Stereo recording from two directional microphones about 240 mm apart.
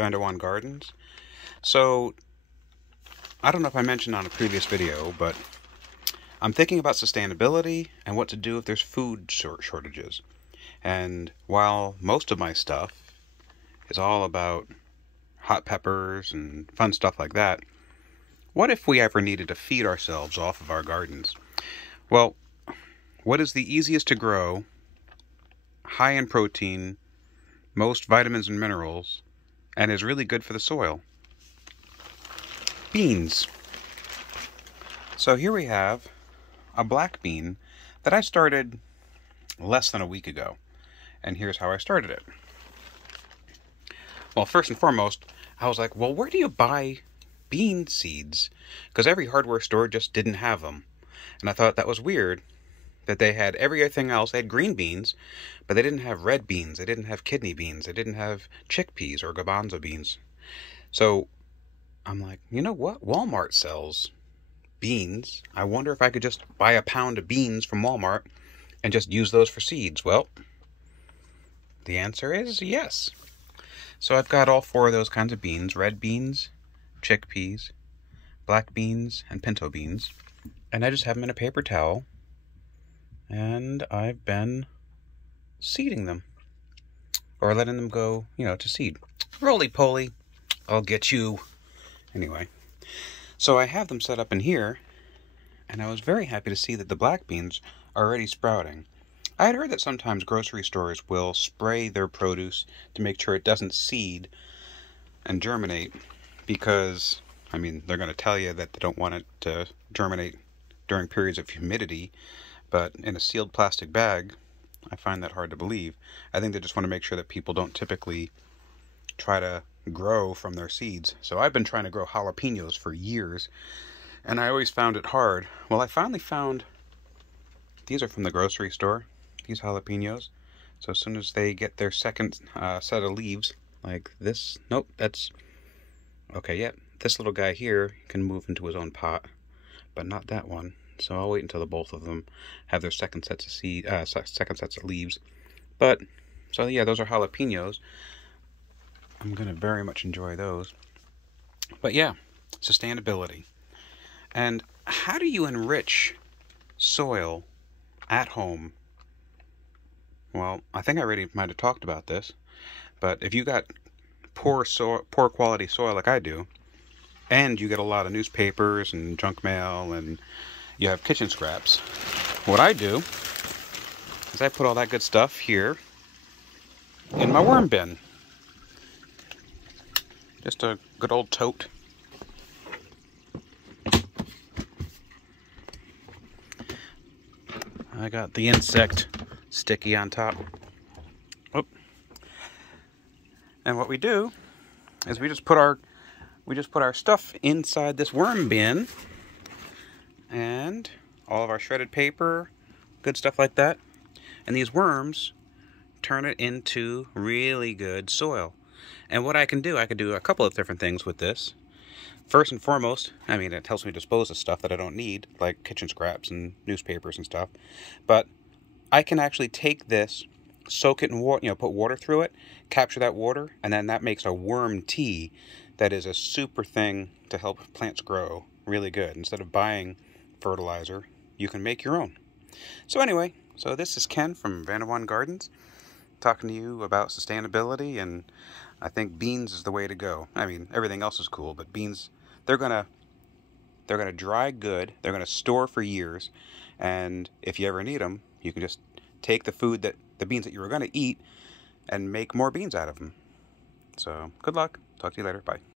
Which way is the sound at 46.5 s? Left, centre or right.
Centre.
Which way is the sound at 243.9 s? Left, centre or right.
Centre.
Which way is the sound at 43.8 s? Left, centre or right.
Centre.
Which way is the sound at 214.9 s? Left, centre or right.
Centre.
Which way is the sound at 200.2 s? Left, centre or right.
Centre.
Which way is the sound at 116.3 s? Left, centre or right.
Centre.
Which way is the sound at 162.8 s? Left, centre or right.
Centre.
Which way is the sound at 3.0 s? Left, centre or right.
Right.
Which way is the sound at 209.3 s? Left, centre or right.
Centre.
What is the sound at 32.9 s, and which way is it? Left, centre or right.
Speech, centre.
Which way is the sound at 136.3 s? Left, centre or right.
Centre.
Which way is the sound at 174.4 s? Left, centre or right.
Centre.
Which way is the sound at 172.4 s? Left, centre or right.
Centre.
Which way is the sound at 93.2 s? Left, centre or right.
Centre.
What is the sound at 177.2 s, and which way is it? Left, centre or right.
Speech, centre.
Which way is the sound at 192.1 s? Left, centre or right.
Centre.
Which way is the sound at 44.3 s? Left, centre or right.
Centre.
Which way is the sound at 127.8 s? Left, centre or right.
Centre.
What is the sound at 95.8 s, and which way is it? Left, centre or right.
Speech, centre.